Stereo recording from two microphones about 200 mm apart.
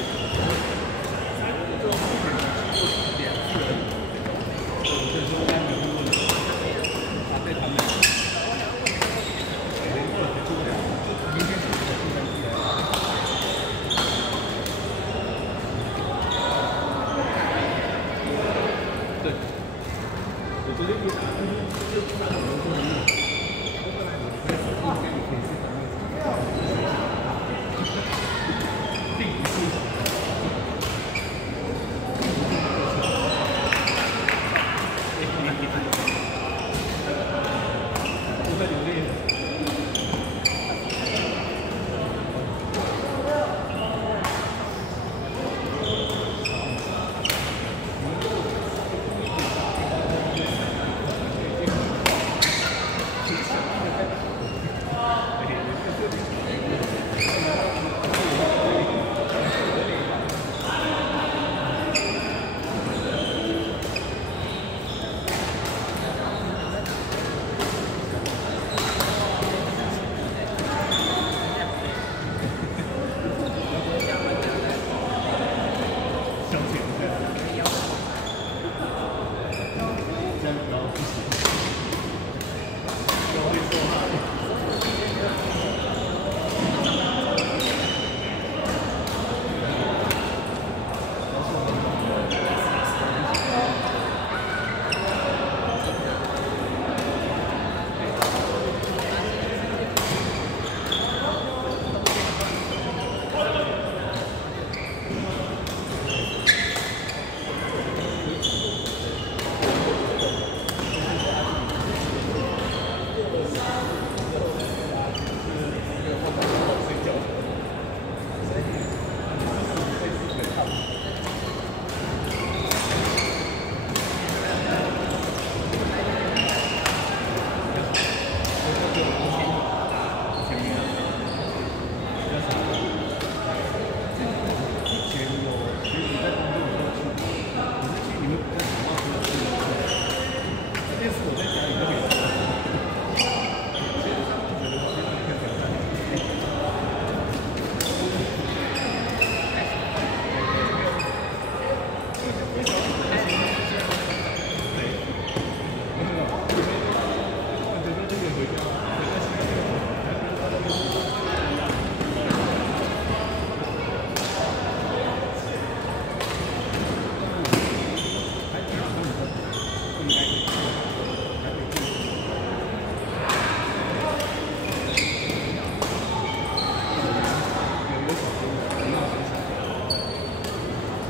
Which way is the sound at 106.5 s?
20° right (ahead or behind).